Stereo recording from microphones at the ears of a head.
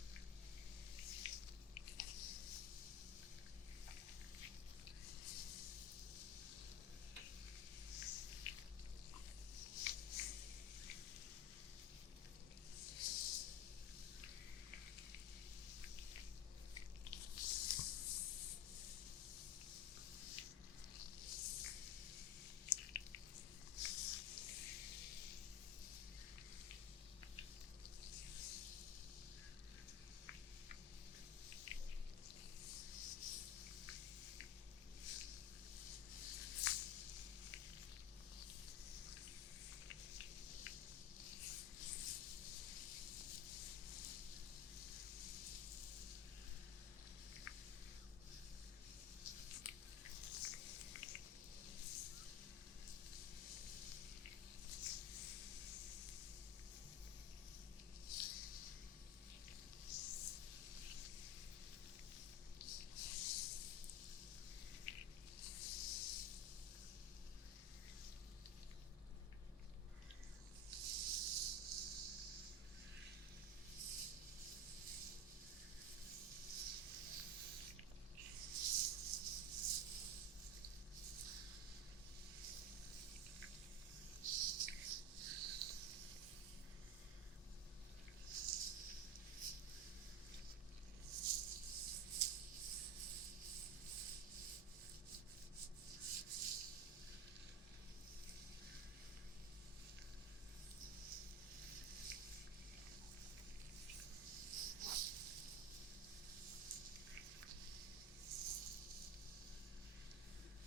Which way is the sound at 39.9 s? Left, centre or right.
Left.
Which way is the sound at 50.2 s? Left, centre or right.
Left.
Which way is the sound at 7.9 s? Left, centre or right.
Left.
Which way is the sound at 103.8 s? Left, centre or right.
Right.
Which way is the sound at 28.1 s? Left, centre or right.
Left.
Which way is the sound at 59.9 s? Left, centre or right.
Left.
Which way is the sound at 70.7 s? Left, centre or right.
Right.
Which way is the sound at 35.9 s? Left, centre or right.
Left.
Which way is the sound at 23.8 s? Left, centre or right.
Left.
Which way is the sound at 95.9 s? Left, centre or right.
Right.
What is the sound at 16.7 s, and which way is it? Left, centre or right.
Drip, left.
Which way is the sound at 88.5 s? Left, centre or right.
Right.